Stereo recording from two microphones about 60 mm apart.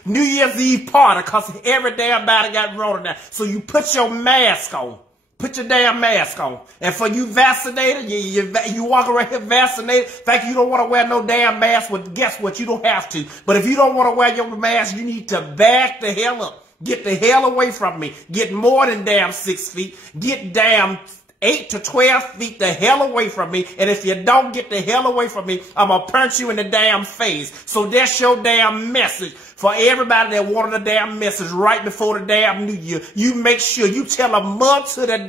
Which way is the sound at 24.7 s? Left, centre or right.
Left.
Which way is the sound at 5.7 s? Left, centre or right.
Left.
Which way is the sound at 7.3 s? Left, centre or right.
Left.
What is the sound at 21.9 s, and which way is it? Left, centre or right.
A man's voice, left.